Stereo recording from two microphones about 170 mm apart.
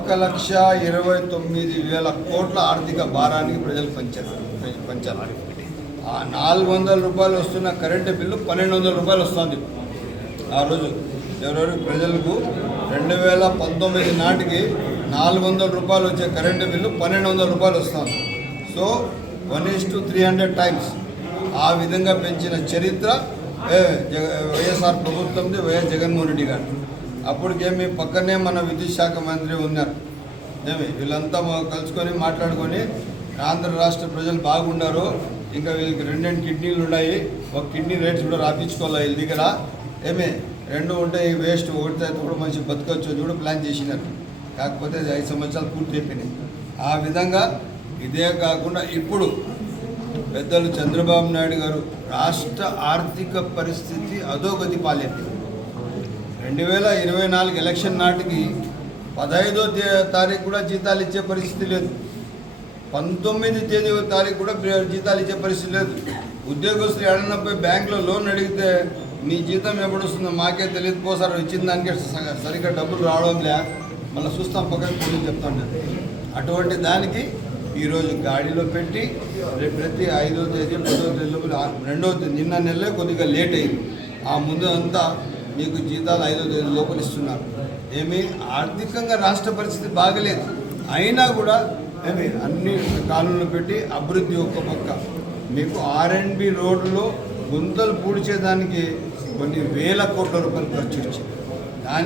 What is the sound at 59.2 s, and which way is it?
A man's voice, centre (ahead or behind).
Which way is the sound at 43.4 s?
Centre (ahead or behind).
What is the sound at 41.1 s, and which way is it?
A man's voice, centre (ahead or behind).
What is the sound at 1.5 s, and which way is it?
A man's voice, 5° left (ahead or behind).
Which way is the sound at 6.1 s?
Centre (ahead or behind).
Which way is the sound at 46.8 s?
5° right (ahead or behind).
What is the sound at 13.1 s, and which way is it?
A man's voice, 5° right (ahead or behind).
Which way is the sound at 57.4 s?
Centre (ahead or behind).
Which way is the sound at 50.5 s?
Centre (ahead or behind).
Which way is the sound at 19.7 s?
Centre (ahead or behind).